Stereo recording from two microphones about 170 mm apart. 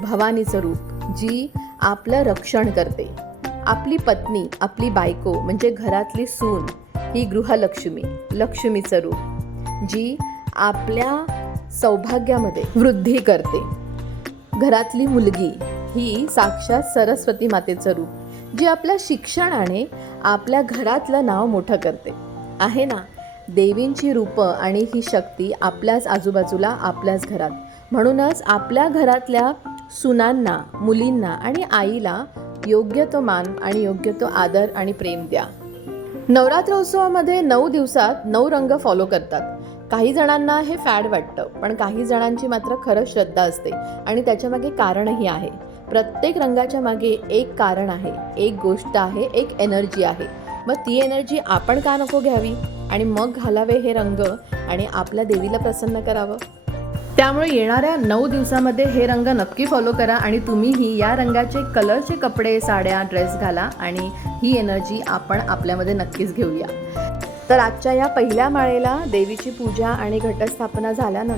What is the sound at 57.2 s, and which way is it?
Speech, 5° right (ahead or behind).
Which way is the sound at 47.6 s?
25° right (ahead or behind).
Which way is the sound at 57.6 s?
15° right (ahead or behind).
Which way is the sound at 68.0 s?
Centre (ahead or behind).